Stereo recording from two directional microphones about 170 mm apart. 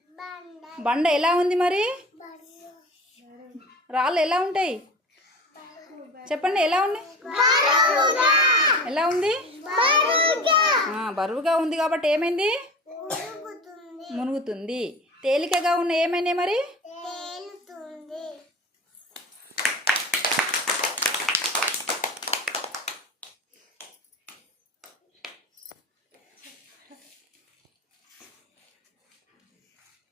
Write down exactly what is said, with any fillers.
బండ ఎలా ఉంది మరి? రాళ్ళు ఎలా ఉంటాయి చెప్పండి? ఎలా ఉన్నాయి? ఎలా ఉంది? బరువుగా ఉంది కాబట్టి ఏమైంది? మునుగుతుంది. తేలికగా ఉన్న ఏమైనాయి మరి?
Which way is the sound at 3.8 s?
5° right (ahead or behind).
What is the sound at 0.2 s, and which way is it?
A child's voice, centre (ahead or behind).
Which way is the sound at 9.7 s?
30° right (ahead or behind).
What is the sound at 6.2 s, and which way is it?
Speech, 5° right (ahead or behind).